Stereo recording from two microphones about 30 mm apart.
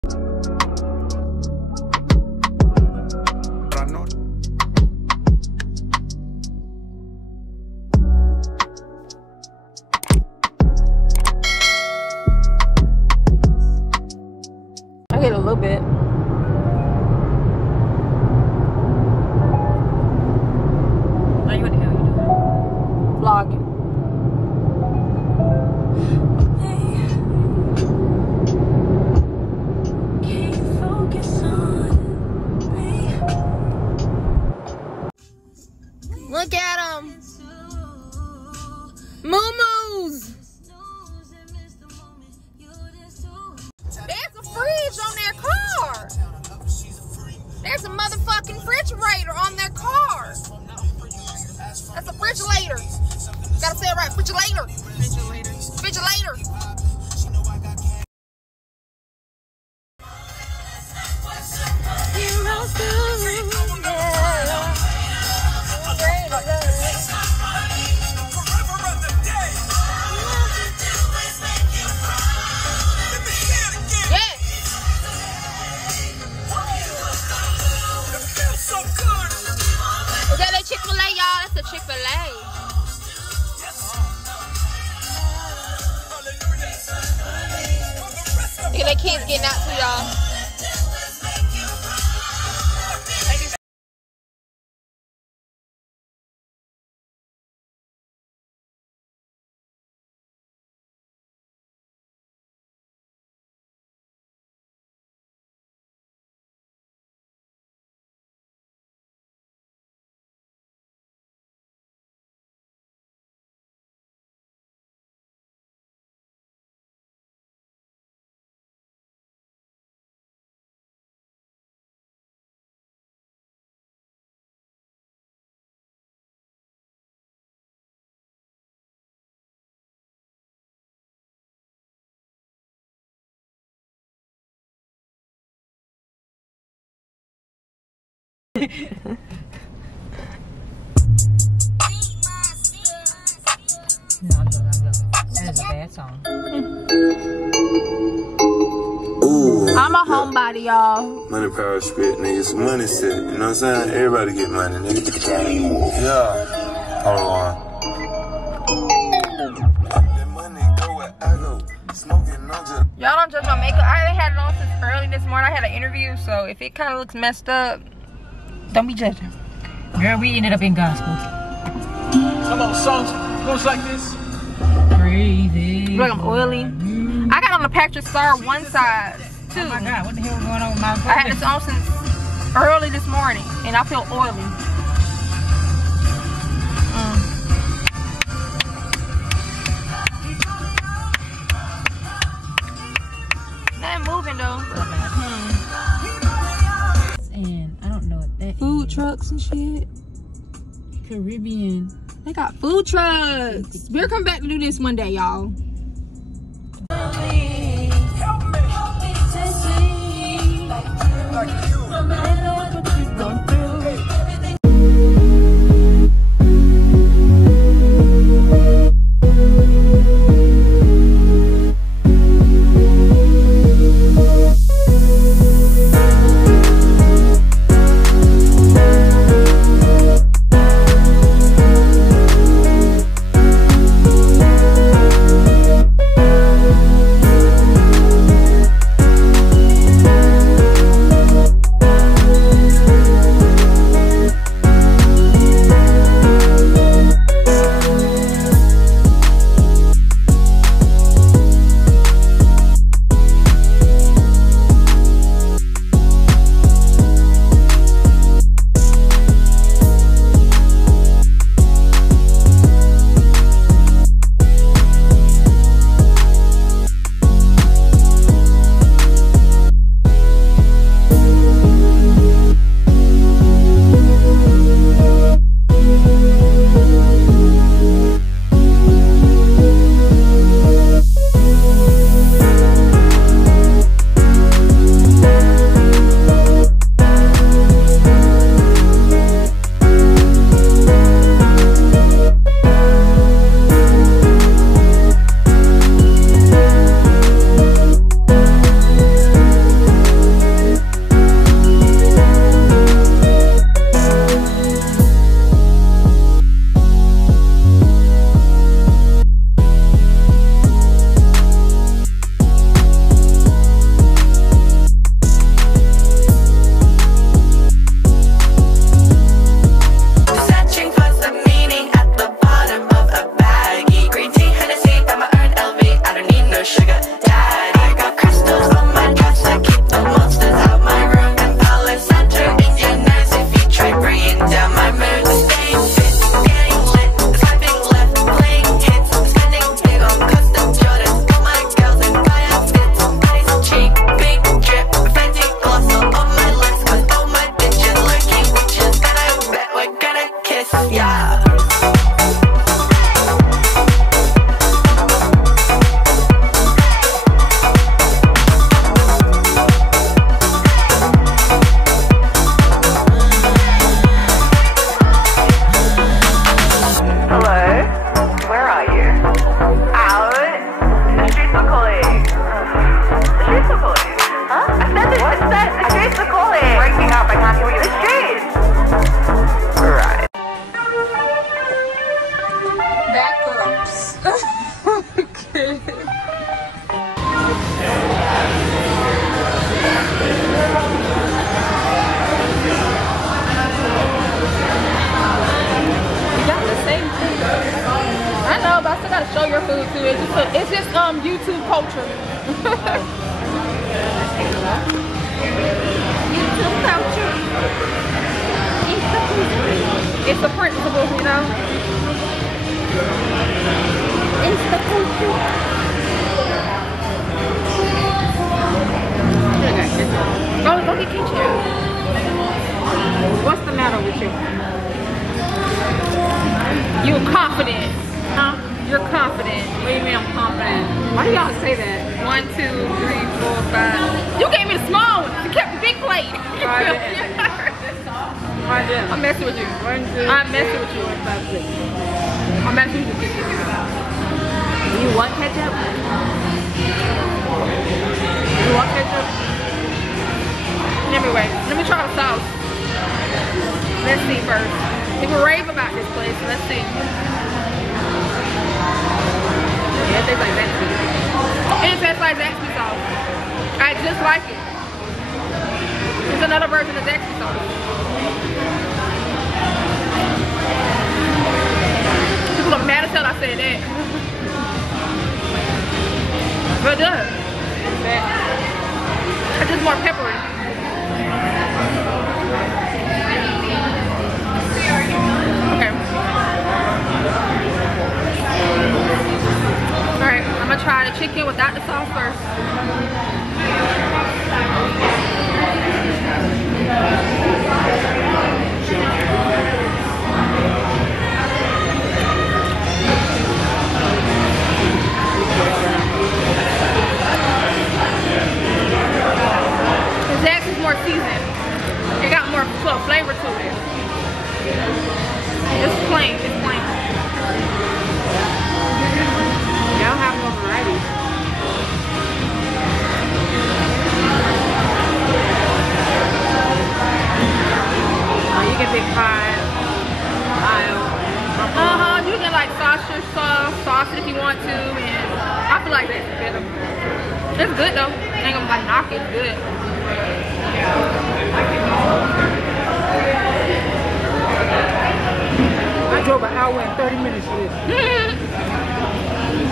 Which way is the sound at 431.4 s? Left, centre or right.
Centre.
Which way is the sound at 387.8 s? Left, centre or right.
Centre.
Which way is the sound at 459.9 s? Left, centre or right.
Centre.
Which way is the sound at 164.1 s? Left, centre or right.
Centre.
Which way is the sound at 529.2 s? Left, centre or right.
Right.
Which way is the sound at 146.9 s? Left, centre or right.
Right.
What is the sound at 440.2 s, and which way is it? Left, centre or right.
Speech, centre.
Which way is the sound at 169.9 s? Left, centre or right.
Left.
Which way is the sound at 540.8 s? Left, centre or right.
Centre.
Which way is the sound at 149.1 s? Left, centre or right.
Right.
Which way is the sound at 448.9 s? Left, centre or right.
Centre.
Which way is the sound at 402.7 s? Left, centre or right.
Centre.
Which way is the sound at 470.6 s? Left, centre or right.
Centre.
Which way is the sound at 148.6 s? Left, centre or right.
Right.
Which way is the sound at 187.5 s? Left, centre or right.
Left.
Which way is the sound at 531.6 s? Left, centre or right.
Centre.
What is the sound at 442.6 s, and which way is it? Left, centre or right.
Speech, centre.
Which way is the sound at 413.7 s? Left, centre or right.
Centre.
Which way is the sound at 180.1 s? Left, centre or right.
Left.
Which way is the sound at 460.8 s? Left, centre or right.
Centre.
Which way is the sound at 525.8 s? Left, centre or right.
Centre.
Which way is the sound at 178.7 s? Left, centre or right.
Centre.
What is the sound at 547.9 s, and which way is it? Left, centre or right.
Speech, centre.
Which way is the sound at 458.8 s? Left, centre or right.
Centre.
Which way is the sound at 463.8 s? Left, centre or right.
Centre.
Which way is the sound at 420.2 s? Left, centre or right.
Centre.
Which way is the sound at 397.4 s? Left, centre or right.
Centre.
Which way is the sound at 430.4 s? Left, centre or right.
Right.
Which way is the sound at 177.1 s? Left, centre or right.
Centre.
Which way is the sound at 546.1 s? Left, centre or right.
Right.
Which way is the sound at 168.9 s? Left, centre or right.
Right.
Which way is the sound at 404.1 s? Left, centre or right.
Centre.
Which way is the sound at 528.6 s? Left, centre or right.
Right.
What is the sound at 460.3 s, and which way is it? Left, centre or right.
Speech, centre.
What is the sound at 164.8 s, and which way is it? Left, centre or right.
Speech, centre.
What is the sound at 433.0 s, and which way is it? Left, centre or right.
A woman's voice, centre.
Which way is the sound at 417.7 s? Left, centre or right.
Centre.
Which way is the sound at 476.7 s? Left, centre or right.
Centre.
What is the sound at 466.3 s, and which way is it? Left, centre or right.
Speech, centre.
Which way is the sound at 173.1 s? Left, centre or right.
Left.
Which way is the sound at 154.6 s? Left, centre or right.
Right.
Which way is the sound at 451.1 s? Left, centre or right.
Centre.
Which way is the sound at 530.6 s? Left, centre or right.
Right.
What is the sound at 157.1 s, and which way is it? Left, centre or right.
Music, centre.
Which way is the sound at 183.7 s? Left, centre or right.
Centre.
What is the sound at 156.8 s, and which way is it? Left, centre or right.
Music, left.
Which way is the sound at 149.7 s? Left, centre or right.
Centre.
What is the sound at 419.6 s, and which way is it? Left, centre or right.
Music, right.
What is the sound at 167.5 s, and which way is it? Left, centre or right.
Speech, centre.